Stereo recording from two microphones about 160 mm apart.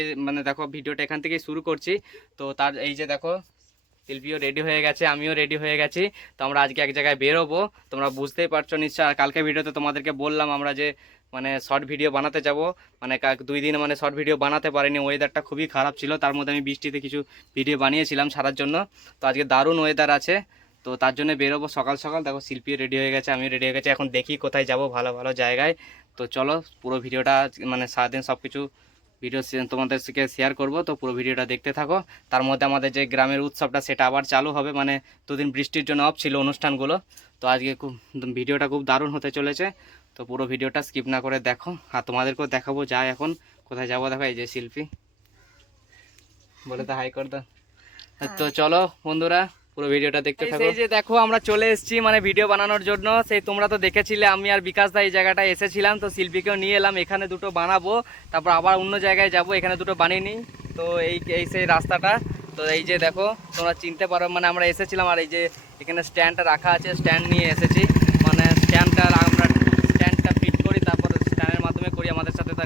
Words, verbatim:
মানে দেখো ভিডিওটা এখান থেকেই শুরু করছি। তো তার এই যে দেখো শিল্পীও রেডি হয়ে গেছে, আমিও রেডি হয়ে গেছি। তো আমরা আজকে এক জায়গায় বেরোবো, তোমরা বুঝতেই পারছো নিশ্চয়। আর কালকে ভিডিওতে তোমাদেরকে বললাম আমরা যে মানে শর্ট ভিডিও বানাতে যাব, মানে দুই দিন মানে শর্ট ভিডিও বানাতে পারিনি, ওয়েদারটা খুবই খারাপ ছিল। তার মধ্যে আমি বৃষ্টিতে কিছু ভিডিও বানিয়েছিলাম ছাড়ার জন্য। তো আজকে দারুণ ওয়েদার আছে, তো তার জন্য বেরোবো সকাল সকাল। দেখো শিল্পীও রেডি হয়ে গেছে, আমিও রেডি হয়ে গেছি। এখন দেখি কোথায় যাব ভালো ভালো জায়গায়। তো চলো পুরো ভিডিওটা মানে সারাদিন সব কিছু ভিডিও তোমাদের সাথে শেয়ার করব, তো পুরো ভিডিওটা দেখতে থাকো। তার মধ্যে আমাদের যে গ্রামের উৎসবটা সেটা আবার চালু হবে, মানে দুদিন বৃষ্টির জন্য অফ ছিল অনুষ্ঠানগুলো। তো আজকে খুব ভিডিওটা খুব দারুণ হতে চলেছে, তো পুরো ভিডিওটা স্কিপ না করে দেখো। আর তোমাদেরকেও দেখাবো যাই এখন কোথায় যাবো। দেখো এই যে শিল্পী, বলে তো হাই কর দাও। তো চলো বন্ধুরা পুরো ভিডিওটা দেখতে থাকো। এই যে দেখো আমরা চলে এসেছি মানে ভিডিও বানানোর জন্য। সেই তোমরা তো দেখেছিলে আমি আর বিকাশ দা এই জায়গাটায় এসেছিলাম। তো শিল্পীকেও নিয়ে এলাম, এখানে দুটো বানাবো, তারপর আবার অন্য জায়গায় যাব, এখানে দুটো বানিয়ে নিই। তো এই এই সেই রাস্তাটা, তো এই যে দেখো তোমরা চিনতে পারো, মানে আমরা এসেছিলাম। আর এই যে এখানে স্ট্যান্ডটা রাখা আছে, স্ট্যান্ড নিয়ে এসেছি, মানে স্ট্যান্ডটা আমরা স্ট্যান্ডটা ফিট করি, তারপর স্ট্যান্ডের মাধ্যমে করি আমাদের সাথে।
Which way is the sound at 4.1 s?
10° right (ahead or behind).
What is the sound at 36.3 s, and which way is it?
Speech, 5° right (ahead or behind).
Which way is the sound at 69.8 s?
25° right (ahead or behind).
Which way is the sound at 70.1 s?
45° right (ahead or behind).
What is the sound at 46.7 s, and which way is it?
Speech, 10° right (ahead or behind).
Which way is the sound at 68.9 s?
Centre (ahead or behind).